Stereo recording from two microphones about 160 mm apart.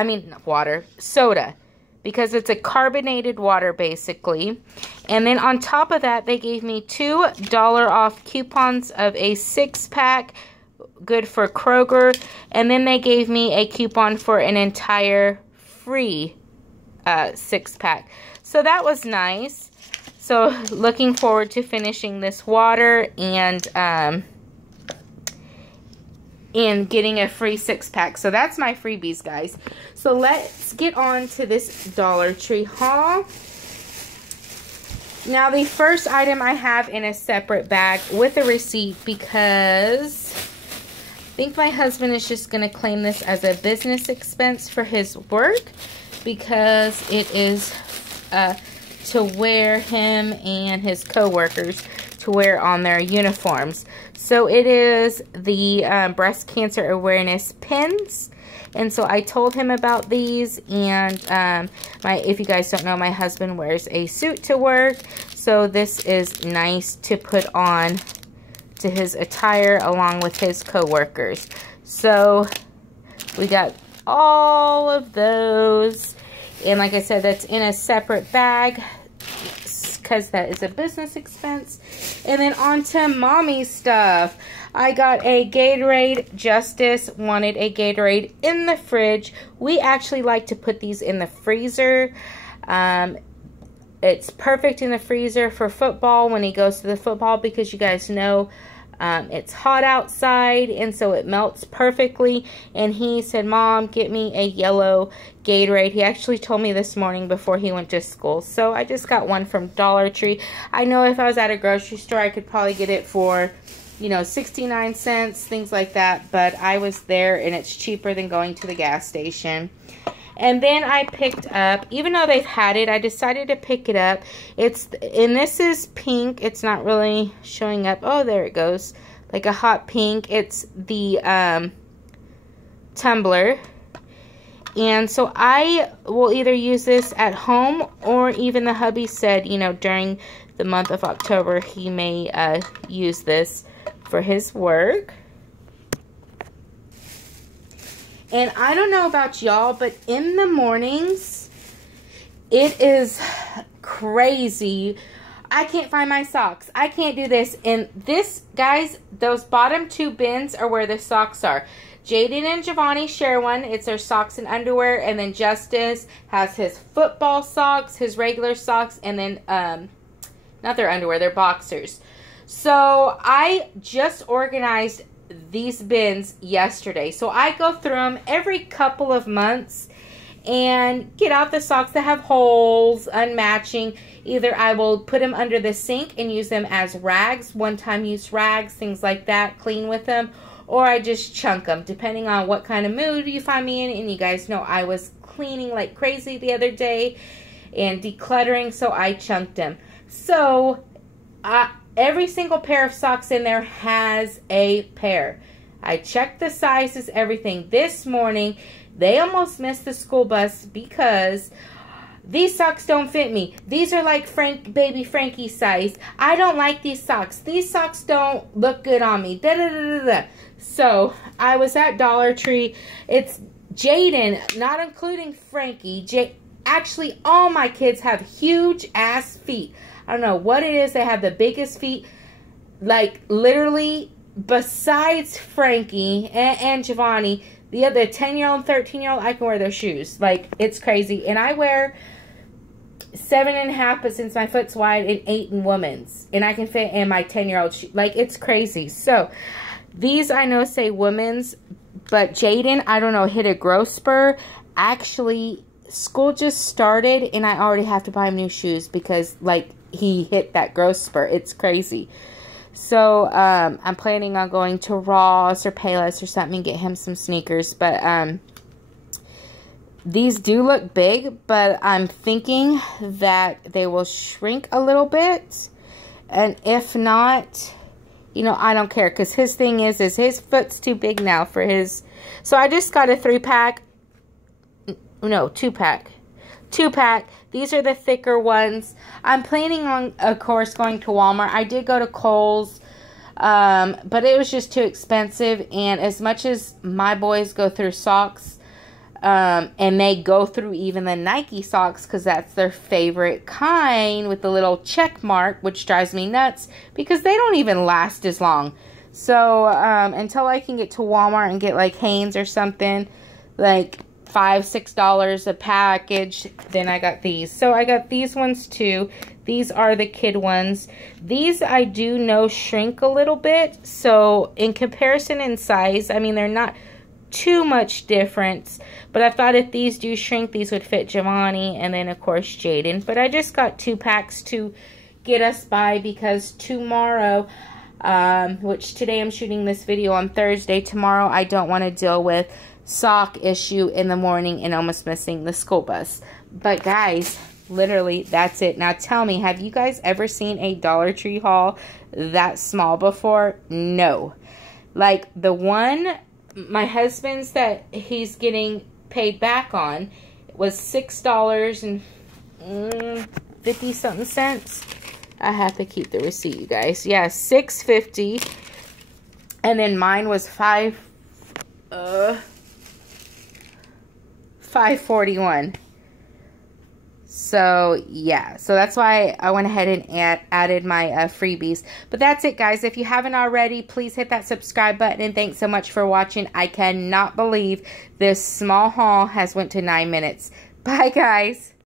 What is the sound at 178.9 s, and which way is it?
A woman's voice, 15° right (ahead or behind).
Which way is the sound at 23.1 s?
10° left (ahead or behind).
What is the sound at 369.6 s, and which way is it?
Speech, 10° left (ahead or behind).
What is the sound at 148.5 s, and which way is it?
Speech, 30° right (ahead or behind).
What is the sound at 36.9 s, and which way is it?
Speech, 5° left (ahead or behind).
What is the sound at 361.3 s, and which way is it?
A woman's voice, 10° right (ahead or behind).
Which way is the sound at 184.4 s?
10° right (ahead or behind).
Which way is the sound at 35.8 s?
20° right (ahead or behind).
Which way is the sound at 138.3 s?
5° left (ahead or behind).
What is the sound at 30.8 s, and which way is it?
A woman's voice, 35° right (ahead or behind).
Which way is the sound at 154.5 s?
35° right (ahead or behind).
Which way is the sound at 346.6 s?
20° right (ahead or behind).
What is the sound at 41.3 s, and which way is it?
Speech, 25° left (ahead or behind).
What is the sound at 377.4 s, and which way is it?
A woman's voice, 25° right (ahead or behind).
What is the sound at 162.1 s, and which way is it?
A woman's voice, centre (ahead or behind).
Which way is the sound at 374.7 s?
30° right (ahead or behind).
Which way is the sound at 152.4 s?
25° right (ahead or behind).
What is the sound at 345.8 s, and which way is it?
Speech, 5° right (ahead or behind).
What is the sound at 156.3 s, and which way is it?
A woman's voice, 15° right (ahead or behind).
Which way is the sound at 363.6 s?
20° left (ahead or behind).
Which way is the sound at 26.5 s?
Centre (ahead or behind).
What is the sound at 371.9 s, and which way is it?
Speech, 35° right (ahead or behind).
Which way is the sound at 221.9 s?
35° right (ahead or behind).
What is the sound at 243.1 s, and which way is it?
A woman's voice, 15° left (ahead or behind).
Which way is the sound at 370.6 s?
Centre (ahead or behind).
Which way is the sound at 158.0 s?
Centre (ahead or behind).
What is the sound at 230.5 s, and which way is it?
A woman's voice, 20° right (ahead or behind).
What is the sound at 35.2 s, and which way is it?
Speech, 30° right (ahead or behind).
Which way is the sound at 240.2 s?
10° left (ahead or behind).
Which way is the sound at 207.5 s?
15° right (ahead or behind).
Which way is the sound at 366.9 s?
5° left (ahead or behind).